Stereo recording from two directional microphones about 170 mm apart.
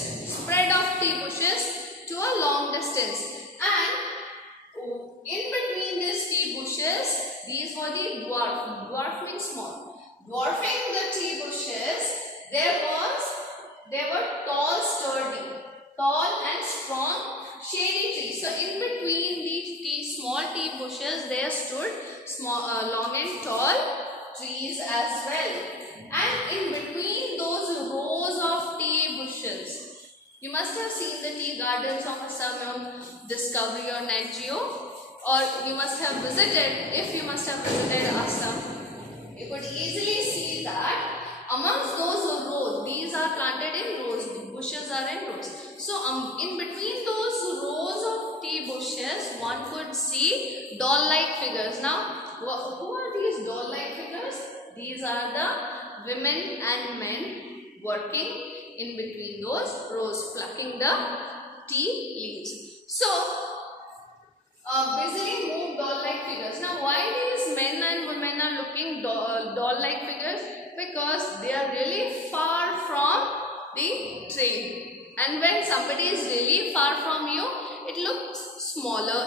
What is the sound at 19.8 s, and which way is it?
A woman's voice, 5° right (ahead or behind).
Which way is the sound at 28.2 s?
10° left (ahead or behind).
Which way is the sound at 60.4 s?
20° left (ahead or behind).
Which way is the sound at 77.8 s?
Centre (ahead or behind).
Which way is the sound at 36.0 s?
15° left (ahead or behind).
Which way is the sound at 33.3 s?
10° left (ahead or behind).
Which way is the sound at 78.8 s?
5° left (ahead or behind).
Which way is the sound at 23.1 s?
15° left (ahead or behind).